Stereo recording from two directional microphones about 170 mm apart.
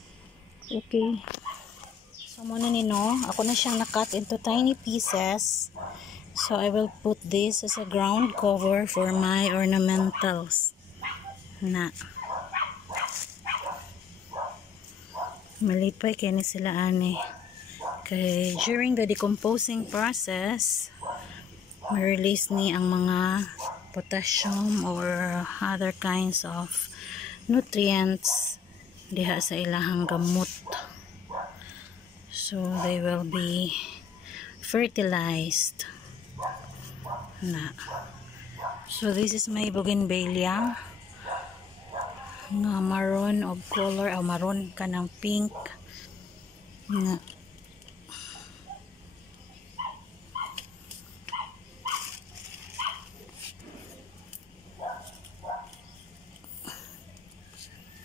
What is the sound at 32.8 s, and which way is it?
Speech, 5° right (ahead or behind).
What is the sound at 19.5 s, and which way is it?
Speech, 5° right (ahead or behind).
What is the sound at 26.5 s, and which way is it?
Speech, centre (ahead or behind).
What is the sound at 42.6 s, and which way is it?
Speech, 5° right (ahead or behind).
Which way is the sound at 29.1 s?
5° left (ahead or behind).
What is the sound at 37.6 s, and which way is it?
Speech, centre (ahead or behind).